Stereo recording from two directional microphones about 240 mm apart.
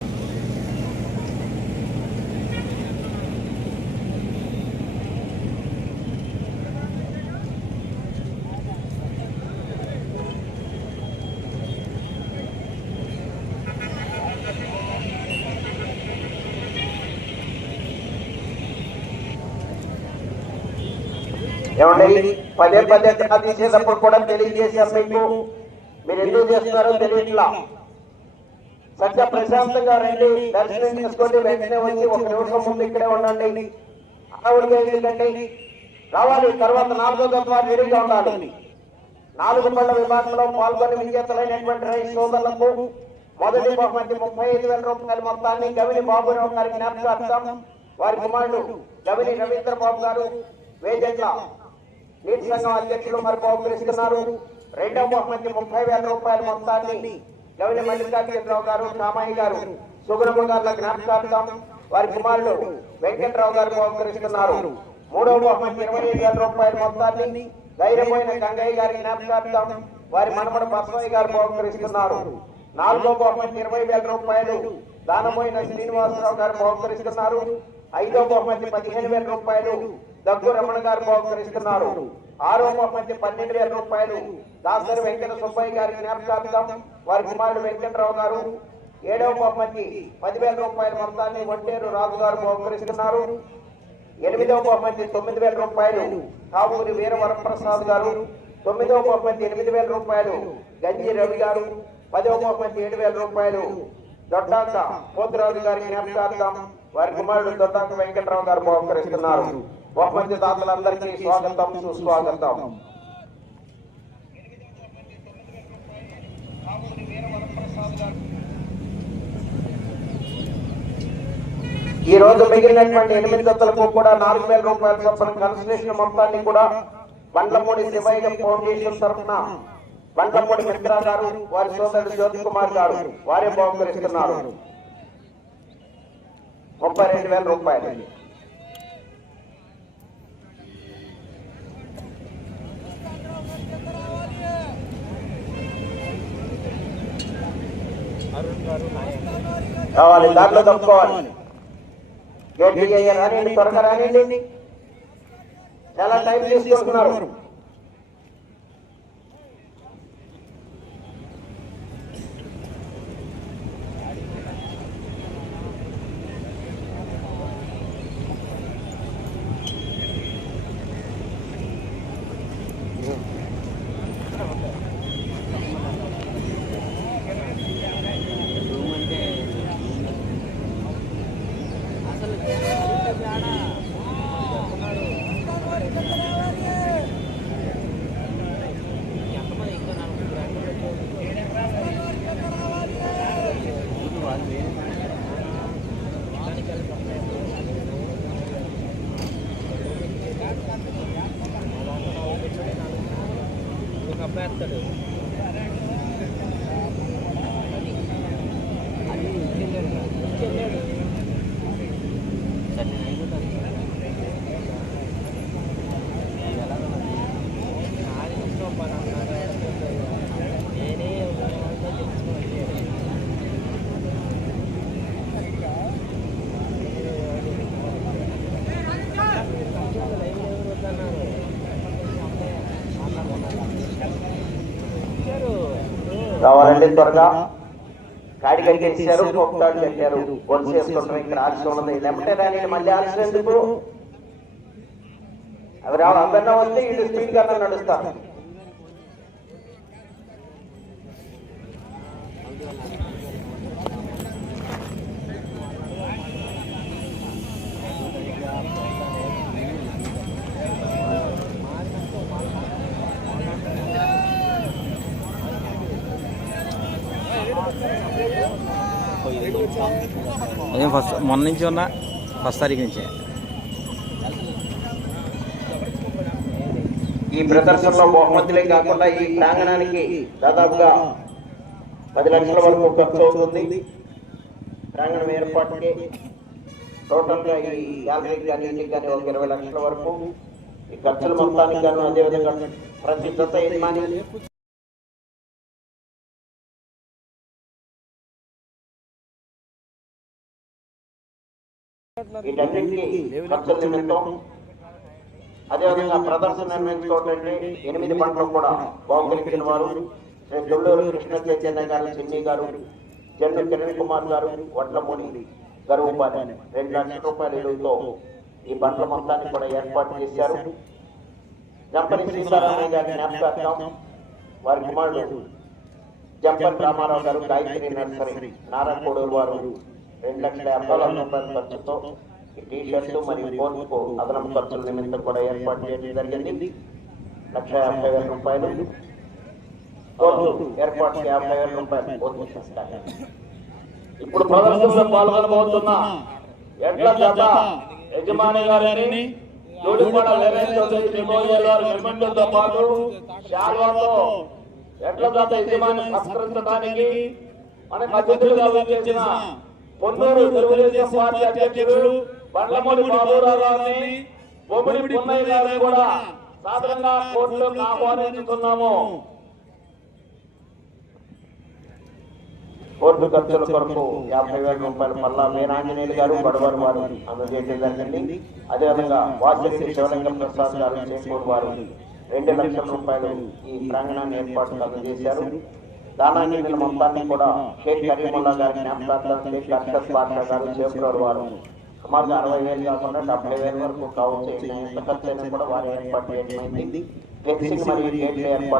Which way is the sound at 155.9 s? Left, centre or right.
Centre.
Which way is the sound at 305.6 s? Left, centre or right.
Centre.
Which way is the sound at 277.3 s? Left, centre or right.
Right.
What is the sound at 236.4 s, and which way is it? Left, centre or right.
A man's voice, centre.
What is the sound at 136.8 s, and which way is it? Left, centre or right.
A man's voice, centre.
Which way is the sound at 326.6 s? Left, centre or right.
Centre.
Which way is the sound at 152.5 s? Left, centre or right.
Centre.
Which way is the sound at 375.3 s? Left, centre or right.
Right.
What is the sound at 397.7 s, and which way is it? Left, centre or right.
A man's voice, right.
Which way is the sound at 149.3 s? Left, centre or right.
Left.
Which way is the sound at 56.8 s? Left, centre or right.
Centre.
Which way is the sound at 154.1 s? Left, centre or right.
Centre.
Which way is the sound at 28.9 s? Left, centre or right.
Centre.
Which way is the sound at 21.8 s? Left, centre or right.
Centre.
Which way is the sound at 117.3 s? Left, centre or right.
Left.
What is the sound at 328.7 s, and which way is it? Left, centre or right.
A man's voice, right.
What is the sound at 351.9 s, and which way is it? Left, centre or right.
A man's voice, right.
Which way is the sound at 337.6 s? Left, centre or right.
Right.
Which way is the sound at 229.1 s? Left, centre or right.
Right.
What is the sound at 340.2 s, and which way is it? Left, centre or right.
A man's voice, right.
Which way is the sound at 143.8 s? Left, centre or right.
Left.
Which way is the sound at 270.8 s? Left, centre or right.
Centre.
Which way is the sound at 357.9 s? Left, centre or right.
Right.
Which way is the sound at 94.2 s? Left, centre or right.
Centre.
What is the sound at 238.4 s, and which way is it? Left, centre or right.
A man's voice, centre.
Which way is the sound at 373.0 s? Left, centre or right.
Right.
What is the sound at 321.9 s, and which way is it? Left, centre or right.
A man's voice, centre.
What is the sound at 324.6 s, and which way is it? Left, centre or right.
A man's voice, centre.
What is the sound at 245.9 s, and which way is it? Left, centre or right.
A man's voice, centre.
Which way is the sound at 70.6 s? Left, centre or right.
Centre.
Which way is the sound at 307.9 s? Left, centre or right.
Centre.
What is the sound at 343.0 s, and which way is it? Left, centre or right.
Speech, right.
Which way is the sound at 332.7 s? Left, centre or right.
Right.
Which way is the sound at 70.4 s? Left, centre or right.
Centre.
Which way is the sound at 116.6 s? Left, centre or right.
Left.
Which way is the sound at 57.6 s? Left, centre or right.
Centre.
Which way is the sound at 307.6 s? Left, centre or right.
Right.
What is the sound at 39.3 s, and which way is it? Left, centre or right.
A man's voice, centre.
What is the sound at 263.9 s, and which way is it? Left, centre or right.
Vehicle, left.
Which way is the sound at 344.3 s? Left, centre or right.
Right.